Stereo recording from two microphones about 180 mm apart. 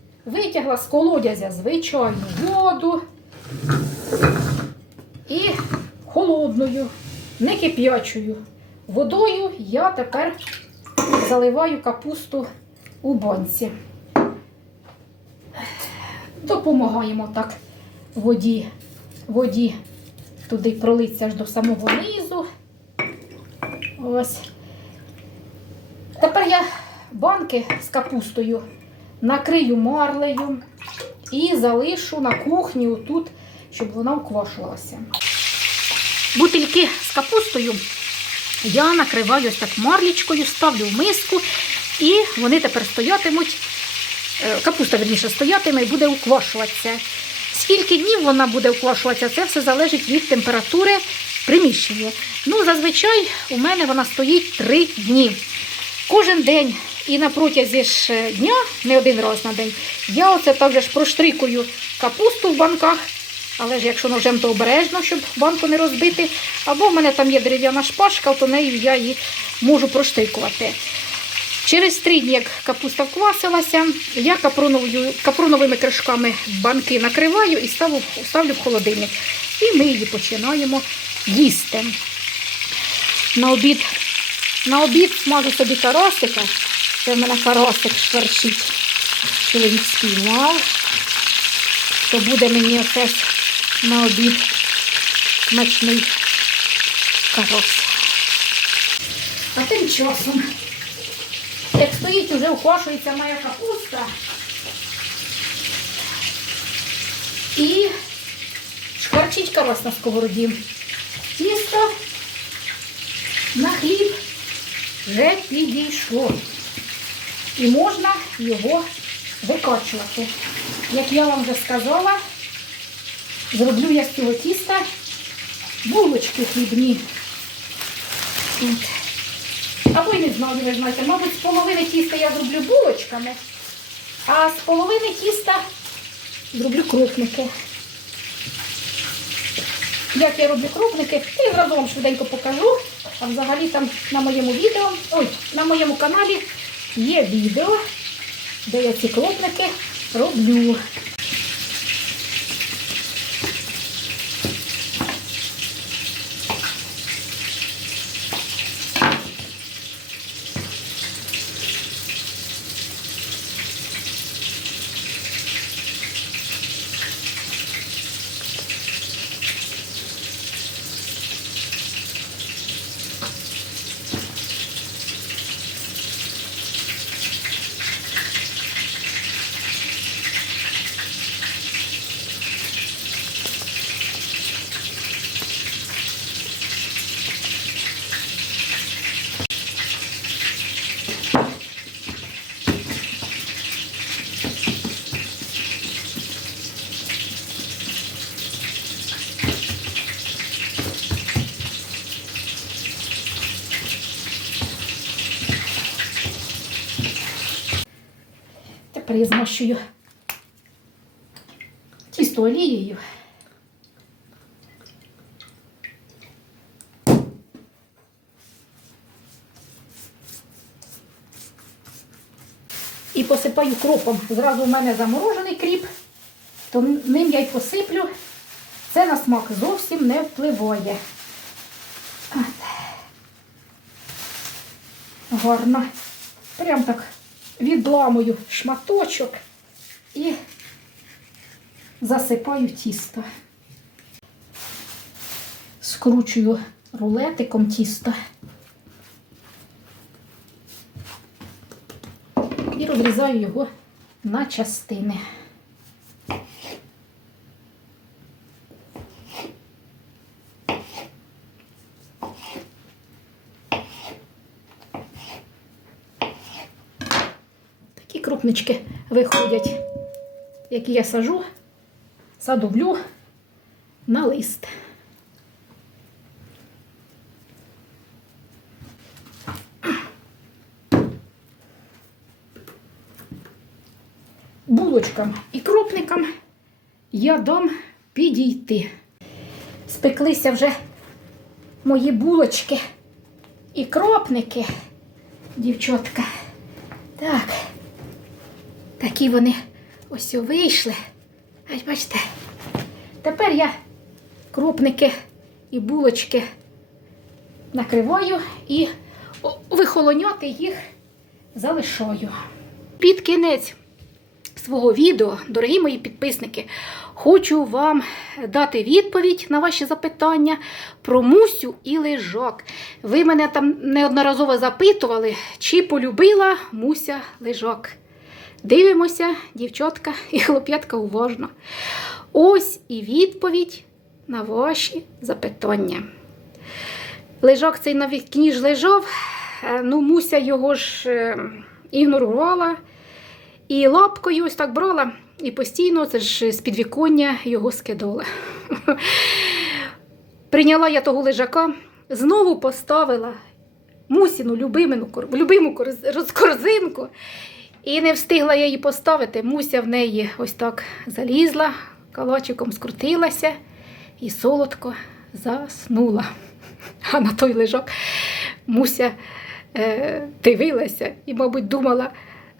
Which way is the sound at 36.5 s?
5° right (ahead or behind).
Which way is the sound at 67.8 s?
15° right (ahead or behind).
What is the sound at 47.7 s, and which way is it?
Frying, 15° right (ahead or behind).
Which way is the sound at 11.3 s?
25° left (ahead or behind).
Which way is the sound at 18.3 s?
20° left (ahead or behind).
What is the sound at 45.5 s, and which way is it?
Frying, 15° right (ahead or behind).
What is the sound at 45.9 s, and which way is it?
Frying, 5° right (ahead or behind).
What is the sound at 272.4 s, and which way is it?
A woman's voice, 15° left (ahead or behind).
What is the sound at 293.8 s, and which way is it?
Speech, 20° left (ahead or behind).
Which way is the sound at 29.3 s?
20° left (ahead or behind).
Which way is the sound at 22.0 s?
30° left (ahead or behind).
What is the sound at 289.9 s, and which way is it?
A woman's voice, 20° left (ahead or behind).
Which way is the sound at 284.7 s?
20° left (ahead or behind).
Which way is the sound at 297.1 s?
15° left (ahead or behind).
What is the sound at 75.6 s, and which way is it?
Frying, 10° right (ahead or behind).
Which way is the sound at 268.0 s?
40° left (ahead or behind).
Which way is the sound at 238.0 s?
25° left (ahead or behind).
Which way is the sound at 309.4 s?
55° left (ahead or behind).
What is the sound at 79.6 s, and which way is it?
Frying, 15° right (ahead or behind).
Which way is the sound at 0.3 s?
25° left (ahead or behind).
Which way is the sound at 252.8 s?
35° left (ahead or behind).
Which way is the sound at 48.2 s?
Centre (ahead or behind).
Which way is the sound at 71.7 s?
15° right (ahead or behind).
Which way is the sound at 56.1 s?
10° left (ahead or behind).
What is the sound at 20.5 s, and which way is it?
A woman's voice, 20° left (ahead or behind).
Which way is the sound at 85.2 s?
10° right (ahead or behind).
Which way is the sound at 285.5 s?
40° left (ahead or behind).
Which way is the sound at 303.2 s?
10° left (ahead or behind).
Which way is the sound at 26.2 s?
20° left (ahead or behind).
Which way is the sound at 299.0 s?
50° left (ahead or behind).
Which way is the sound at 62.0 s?
Centre (ahead or behind).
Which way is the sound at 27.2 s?
20° left (ahead or behind).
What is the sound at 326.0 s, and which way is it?
A woman's voice, 5° right (ahead or behind).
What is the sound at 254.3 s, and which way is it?
Speech, 20° left (ahead or behind).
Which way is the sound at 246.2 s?
25° left (ahead or behind).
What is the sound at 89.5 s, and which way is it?
Frying, 15° right (ahead or behind).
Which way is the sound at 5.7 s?
5° right (ahead or behind).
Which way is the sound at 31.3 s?
20° left (ahead or behind).